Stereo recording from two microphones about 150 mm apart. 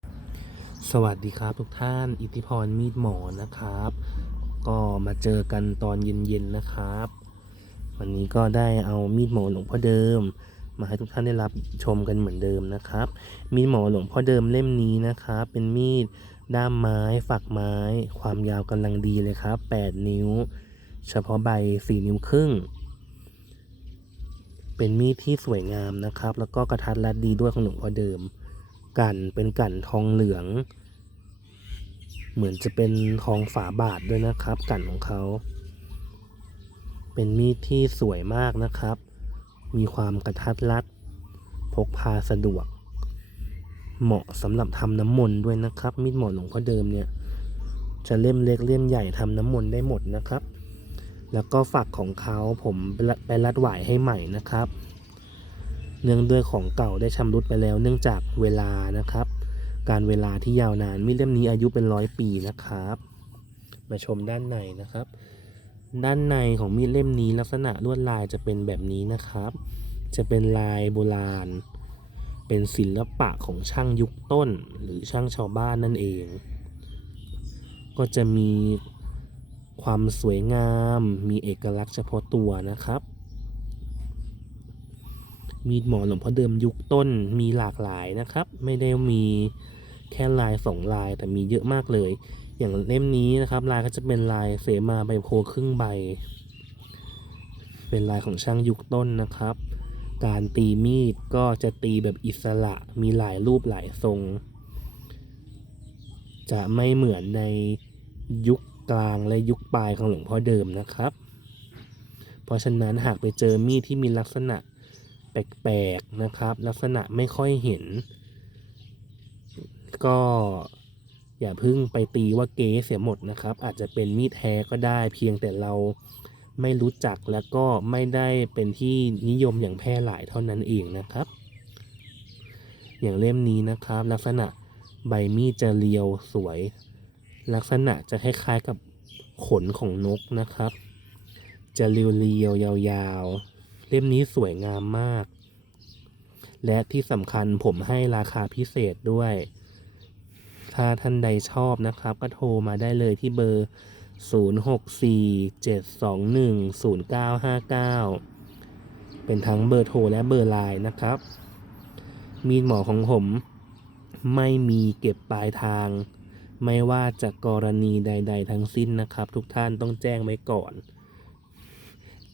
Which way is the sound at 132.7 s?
30° right (ahead or behind).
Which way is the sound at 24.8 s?
20° right (ahead or behind).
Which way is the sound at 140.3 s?
30° right (ahead or behind).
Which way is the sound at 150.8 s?
30° right (ahead or behind).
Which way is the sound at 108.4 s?
30° right (ahead or behind).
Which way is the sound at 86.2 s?
30° right (ahead or behind).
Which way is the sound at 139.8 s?
20° right (ahead or behind).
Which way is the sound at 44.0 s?
15° right (ahead or behind).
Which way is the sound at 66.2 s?
35° right (ahead or behind).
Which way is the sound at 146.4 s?
30° right (ahead or behind).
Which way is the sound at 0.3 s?
35° right (ahead or behind).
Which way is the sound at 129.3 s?
35° right (ahead or behind).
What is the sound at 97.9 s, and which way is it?
Speech, 30° right (ahead or behind).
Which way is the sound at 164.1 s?
15° right (ahead or behind).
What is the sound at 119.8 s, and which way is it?
Speech, 30° right (ahead or behind).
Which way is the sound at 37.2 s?
25° right (ahead or behind).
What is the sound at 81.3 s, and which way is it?
Speech, 30° right (ahead or behind).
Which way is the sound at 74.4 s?
25° right (ahead or behind).